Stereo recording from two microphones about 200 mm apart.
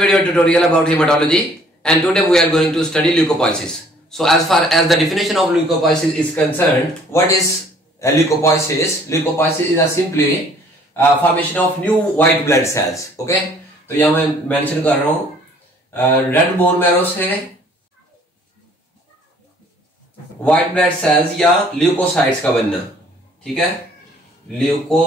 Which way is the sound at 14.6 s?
10° left (ahead or behind).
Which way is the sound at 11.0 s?
10° left (ahead or behind).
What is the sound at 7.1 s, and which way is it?
A man's voice, 15° left (ahead or behind).